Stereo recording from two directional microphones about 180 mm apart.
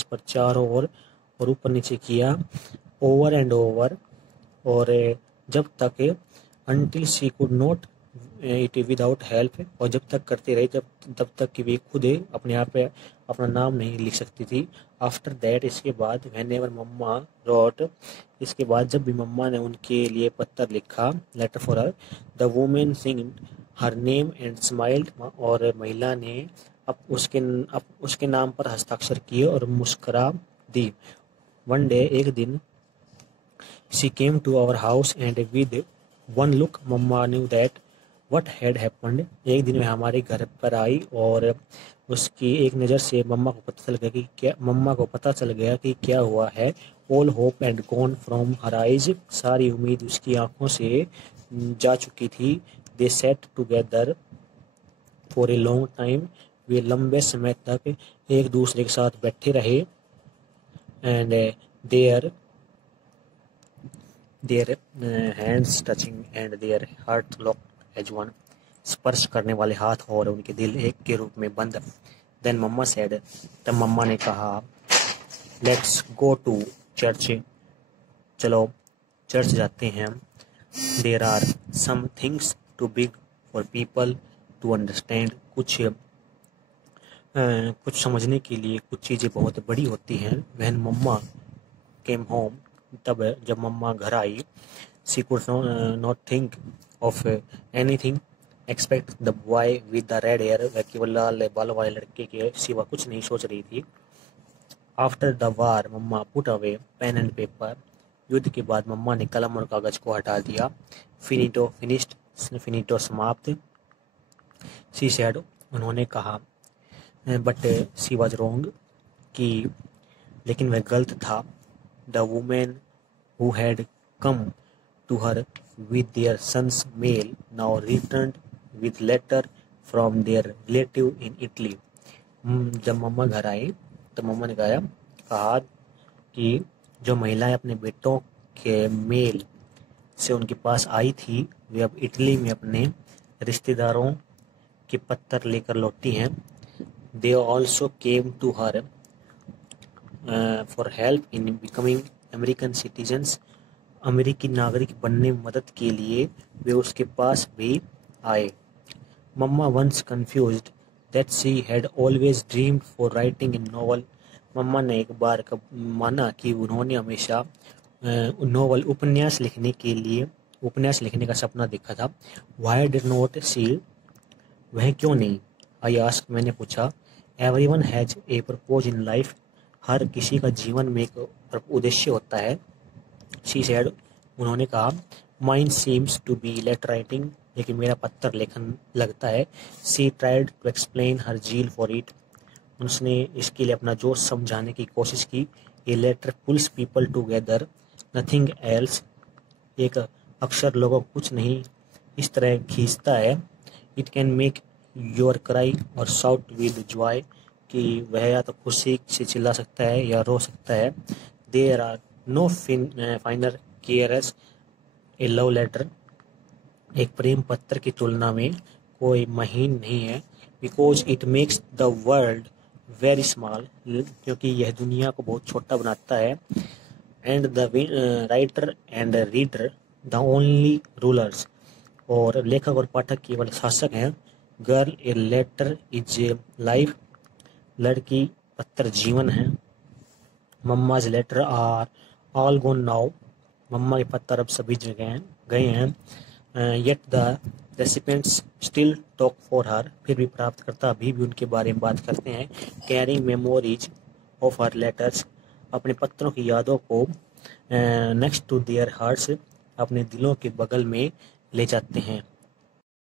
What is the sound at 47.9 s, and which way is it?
Speech, 30° right (ahead or behind).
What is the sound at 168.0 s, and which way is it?
Speech, 35° right (ahead or behind).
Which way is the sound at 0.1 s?
35° right (ahead or behind).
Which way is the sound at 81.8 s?
30° right (ahead or behind).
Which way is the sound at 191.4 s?
35° right (ahead or behind).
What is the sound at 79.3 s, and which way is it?
Speech, 35° right (ahead or behind).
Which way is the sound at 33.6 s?
35° right (ahead or behind).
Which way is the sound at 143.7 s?
35° right (ahead or behind).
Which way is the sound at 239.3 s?
35° right (ahead or behind).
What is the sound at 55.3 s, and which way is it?
Speech, 35° right (ahead or behind).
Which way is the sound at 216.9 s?
35° right (ahead or behind).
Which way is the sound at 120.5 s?
30° right (ahead or behind).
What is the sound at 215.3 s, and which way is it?
Speech, 35° right (ahead or behind).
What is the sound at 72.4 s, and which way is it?
Speech, 30° right (ahead or behind).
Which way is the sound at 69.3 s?
35° right (ahead or behind).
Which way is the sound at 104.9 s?
30° right (ahead or behind).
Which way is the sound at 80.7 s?
45° right (ahead or behind).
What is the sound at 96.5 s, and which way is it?
Speech, 30° right (ahead or behind).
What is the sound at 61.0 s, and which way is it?
Speech, 30° right (ahead or behind).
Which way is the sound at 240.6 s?
30° right (ahead or behind).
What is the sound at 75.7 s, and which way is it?
Speech, 35° right (ahead or behind).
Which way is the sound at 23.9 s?
30° right (ahead or behind).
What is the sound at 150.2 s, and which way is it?
Speech, 35° right (ahead or behind).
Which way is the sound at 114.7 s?
30° right (ahead or behind).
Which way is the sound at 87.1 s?
30° right (ahead or behind).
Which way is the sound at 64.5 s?
30° right (ahead or behind).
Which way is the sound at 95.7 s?
25° right (ahead or behind).